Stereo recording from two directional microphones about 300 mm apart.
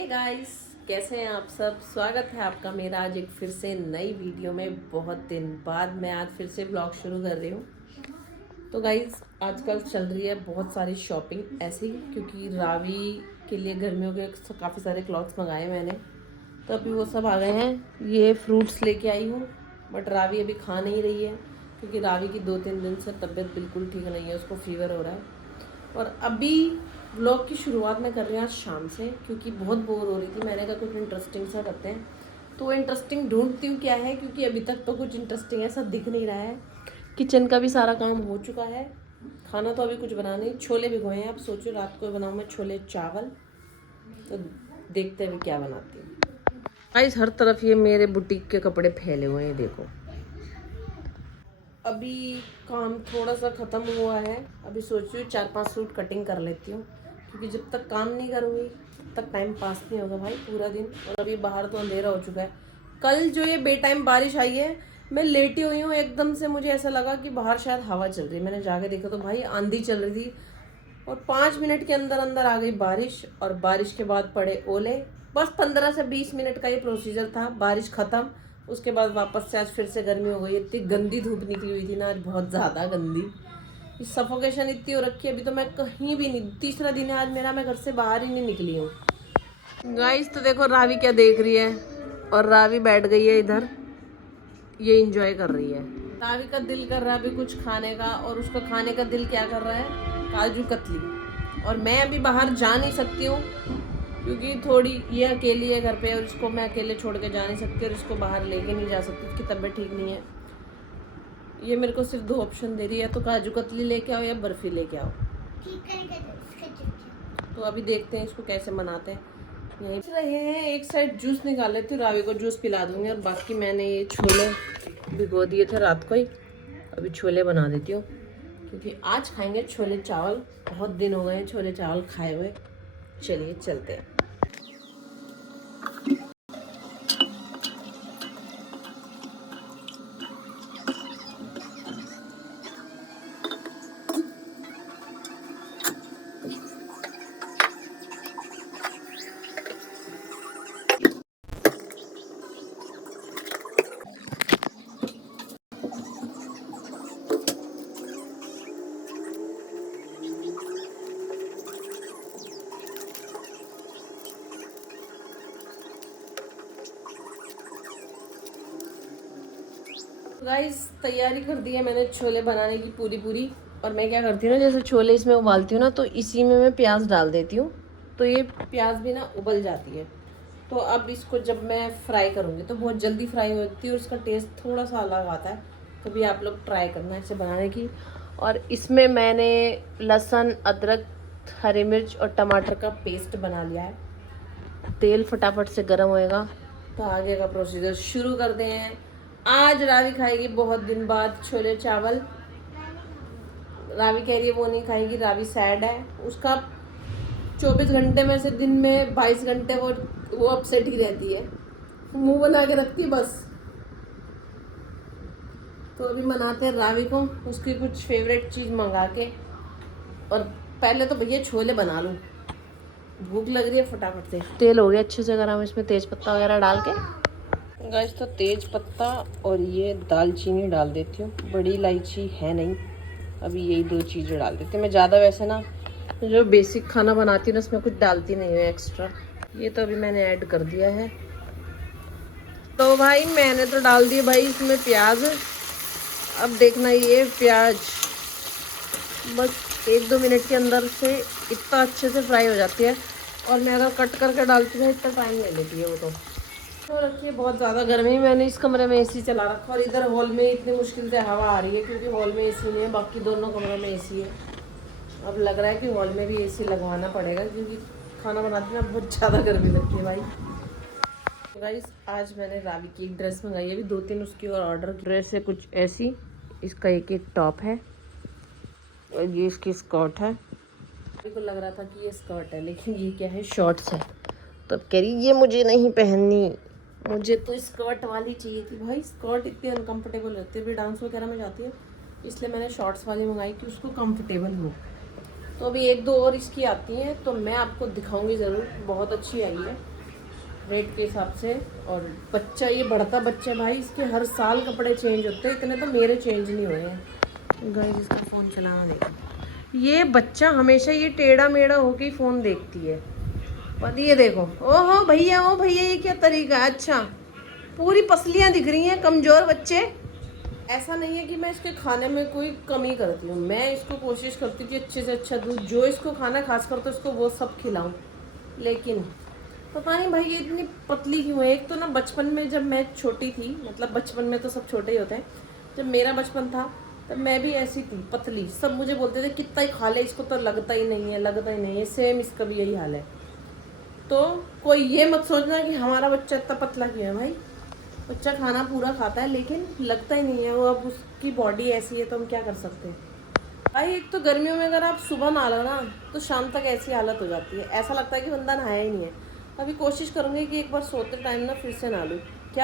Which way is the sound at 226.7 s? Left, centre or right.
Centre.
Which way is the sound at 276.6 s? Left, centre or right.
Centre.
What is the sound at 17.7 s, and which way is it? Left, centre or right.
Speech, centre.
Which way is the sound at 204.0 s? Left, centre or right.
Centre.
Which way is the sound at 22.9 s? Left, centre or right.
Centre.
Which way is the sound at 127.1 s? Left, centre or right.
Centre.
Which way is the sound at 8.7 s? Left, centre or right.
Centre.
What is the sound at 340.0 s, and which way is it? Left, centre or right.
A woman's voice, centre.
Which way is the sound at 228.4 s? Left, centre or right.
Centre.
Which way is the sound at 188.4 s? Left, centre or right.
Centre.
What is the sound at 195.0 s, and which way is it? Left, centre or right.
A woman's voice, centre.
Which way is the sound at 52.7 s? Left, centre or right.
Centre.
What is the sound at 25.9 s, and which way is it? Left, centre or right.
A woman's voice, centre.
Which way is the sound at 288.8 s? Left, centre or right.
Centre.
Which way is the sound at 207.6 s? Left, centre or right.
Centre.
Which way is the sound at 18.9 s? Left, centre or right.
Centre.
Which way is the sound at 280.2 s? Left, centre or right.
Right.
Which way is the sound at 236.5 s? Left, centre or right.
Centre.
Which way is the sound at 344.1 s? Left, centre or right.
Centre.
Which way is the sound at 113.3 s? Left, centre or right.
Centre.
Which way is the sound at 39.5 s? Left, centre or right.
Centre.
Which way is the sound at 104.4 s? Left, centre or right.
Centre.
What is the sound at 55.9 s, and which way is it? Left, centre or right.
A woman's voice, centre.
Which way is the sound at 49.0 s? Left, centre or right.
Left.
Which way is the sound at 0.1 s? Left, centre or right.
Centre.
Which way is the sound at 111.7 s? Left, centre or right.
Centre.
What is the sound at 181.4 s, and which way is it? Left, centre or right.
A woman's voice, centre.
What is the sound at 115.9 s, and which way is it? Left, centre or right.
A child's voice, left.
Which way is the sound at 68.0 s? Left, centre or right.
Centre.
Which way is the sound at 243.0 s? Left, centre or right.
Centre.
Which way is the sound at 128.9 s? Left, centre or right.
Centre.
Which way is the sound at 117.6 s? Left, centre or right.
Centre.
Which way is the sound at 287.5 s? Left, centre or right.
Centre.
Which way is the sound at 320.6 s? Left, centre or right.
Centre.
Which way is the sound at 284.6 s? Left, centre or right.
Centre.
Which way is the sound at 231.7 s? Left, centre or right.
Centre.